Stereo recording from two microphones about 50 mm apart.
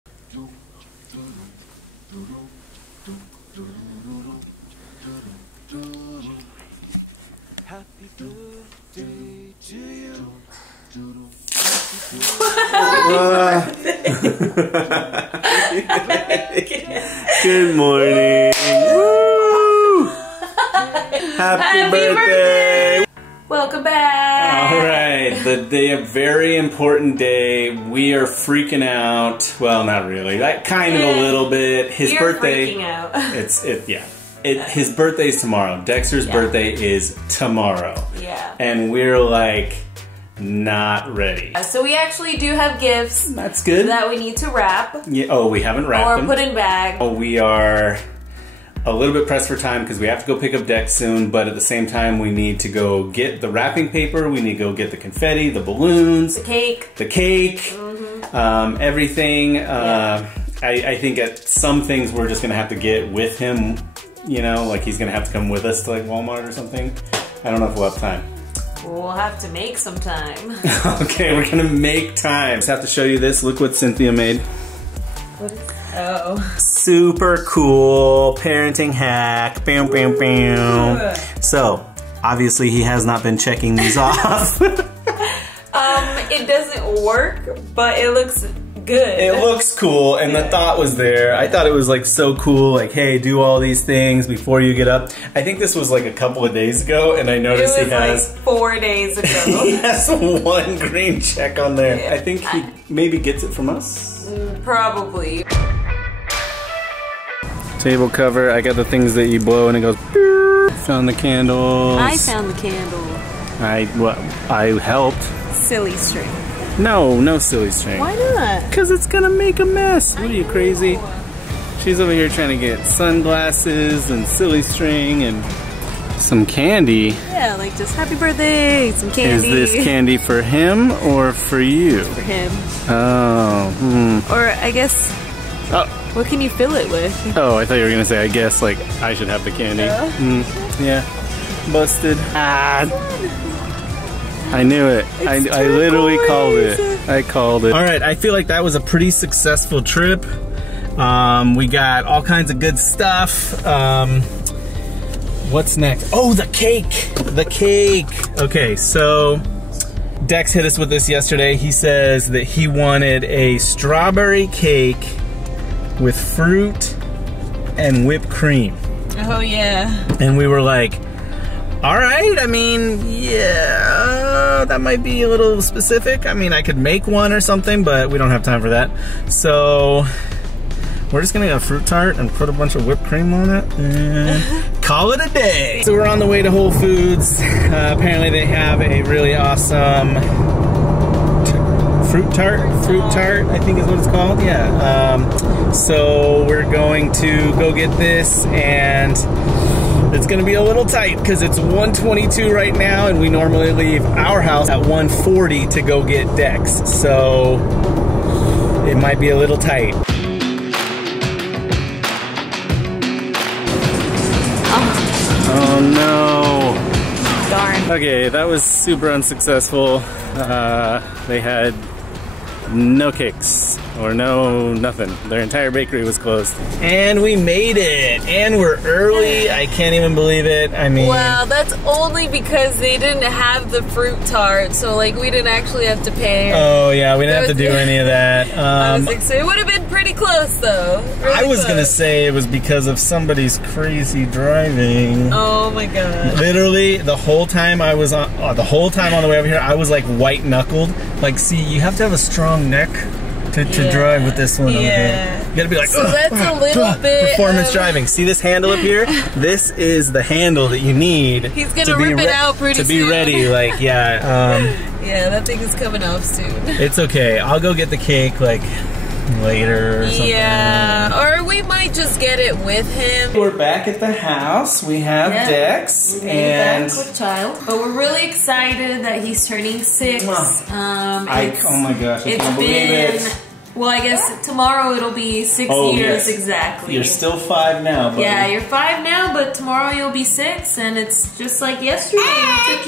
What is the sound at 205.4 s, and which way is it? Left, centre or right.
Speech, left.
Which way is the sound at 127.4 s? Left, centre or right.
Left.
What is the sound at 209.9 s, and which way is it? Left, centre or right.
Music, centre.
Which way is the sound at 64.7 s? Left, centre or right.
Left.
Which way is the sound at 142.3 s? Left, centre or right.
Right.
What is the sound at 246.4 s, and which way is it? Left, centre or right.
Speech, left.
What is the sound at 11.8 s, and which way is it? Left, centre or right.
Zipper, left.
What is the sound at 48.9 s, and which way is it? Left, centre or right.
Speech, left.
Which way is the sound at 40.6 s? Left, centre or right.
Left.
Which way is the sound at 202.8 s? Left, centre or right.
Left.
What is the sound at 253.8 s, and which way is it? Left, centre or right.
Speech, left.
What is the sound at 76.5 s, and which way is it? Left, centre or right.
Music, right.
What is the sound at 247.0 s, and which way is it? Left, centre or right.
Speech, left.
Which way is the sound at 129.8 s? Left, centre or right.
Right.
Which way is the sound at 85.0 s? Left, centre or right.
Left.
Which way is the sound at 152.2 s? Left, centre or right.
Left.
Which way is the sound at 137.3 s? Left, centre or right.
Right.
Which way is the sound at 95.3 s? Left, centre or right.
Left.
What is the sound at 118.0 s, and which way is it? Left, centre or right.
Speech, left.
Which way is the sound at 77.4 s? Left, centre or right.
Right.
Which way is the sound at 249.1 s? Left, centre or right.
Left.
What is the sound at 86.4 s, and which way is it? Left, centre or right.
Speech, left.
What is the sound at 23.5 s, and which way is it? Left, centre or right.
Speech, left.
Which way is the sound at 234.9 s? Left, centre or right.
Left.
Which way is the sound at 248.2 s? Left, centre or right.
Left.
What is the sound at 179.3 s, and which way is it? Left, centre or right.
Speech, left.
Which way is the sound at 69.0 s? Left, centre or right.
Left.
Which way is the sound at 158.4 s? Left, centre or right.
Left.